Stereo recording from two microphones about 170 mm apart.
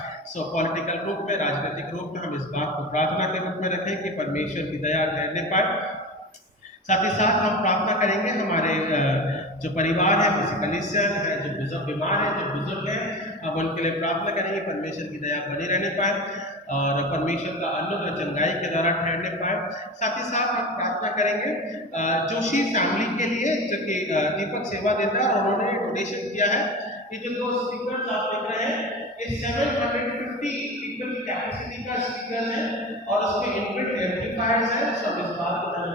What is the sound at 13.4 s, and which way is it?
A man's voice, 45° left (ahead or behind).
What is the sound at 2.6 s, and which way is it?
A man's voice, 45° left (ahead or behind).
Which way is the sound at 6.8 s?
45° left (ahead or behind).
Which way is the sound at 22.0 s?
45° left (ahead or behind).